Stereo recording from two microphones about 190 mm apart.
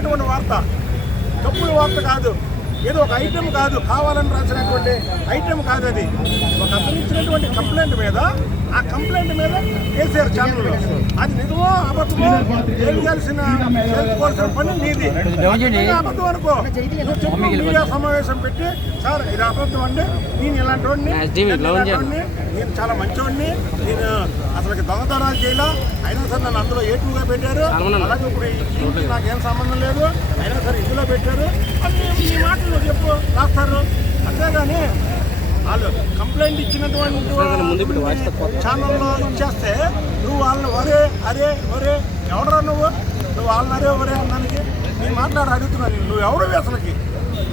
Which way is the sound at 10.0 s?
Centre (ahead or behind).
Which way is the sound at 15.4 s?
20° right (ahead or behind).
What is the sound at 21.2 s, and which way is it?
Speech, 35° left (ahead or behind).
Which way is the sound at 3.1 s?
5° left (ahead or behind).